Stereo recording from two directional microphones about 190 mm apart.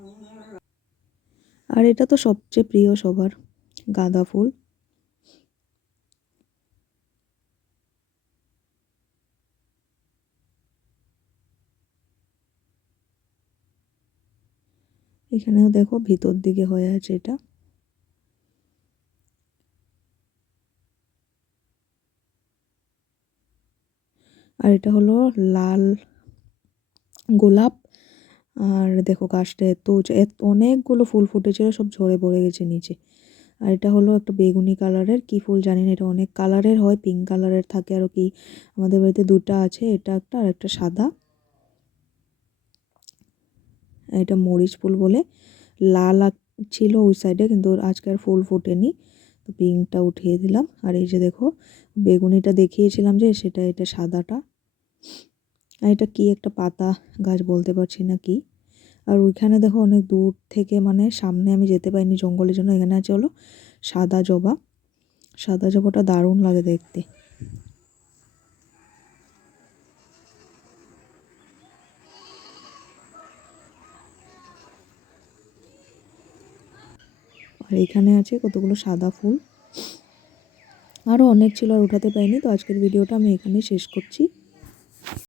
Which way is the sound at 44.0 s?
35° left (ahead or behind).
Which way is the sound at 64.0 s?
35° left (ahead or behind).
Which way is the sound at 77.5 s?
30° left (ahead or behind).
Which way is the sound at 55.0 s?
25° left (ahead or behind).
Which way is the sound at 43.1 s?
35° left (ahead or behind).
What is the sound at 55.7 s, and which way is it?
Speech, 35° left (ahead or behind).